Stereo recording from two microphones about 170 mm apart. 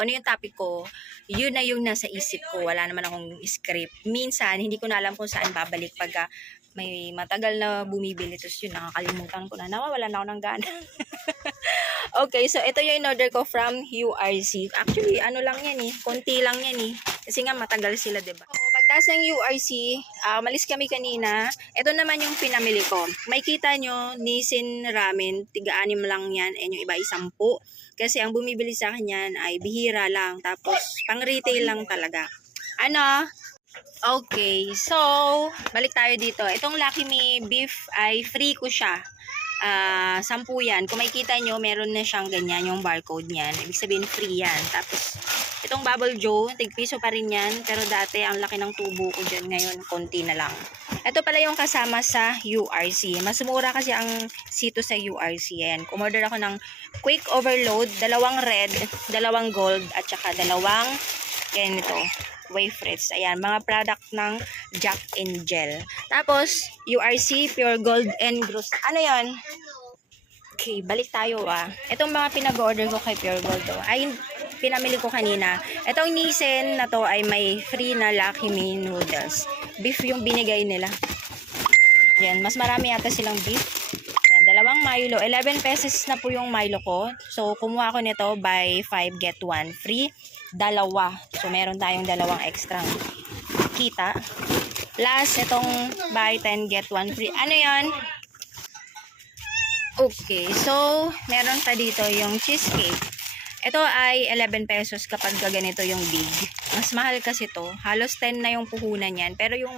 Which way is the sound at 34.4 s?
20° left (ahead or behind).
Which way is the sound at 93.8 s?
15° left (ahead or behind).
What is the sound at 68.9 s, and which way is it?
Speech, 10° right (ahead or behind).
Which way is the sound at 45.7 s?
Centre (ahead or behind).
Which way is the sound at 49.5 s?
5° left (ahead or behind).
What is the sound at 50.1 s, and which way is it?
A woman's voice, 20° left (ahead or behind).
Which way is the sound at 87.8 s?
10° left (ahead or behind).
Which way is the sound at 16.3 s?
5° right (ahead or behind).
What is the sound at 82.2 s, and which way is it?
Speech, 20° left (ahead or behind).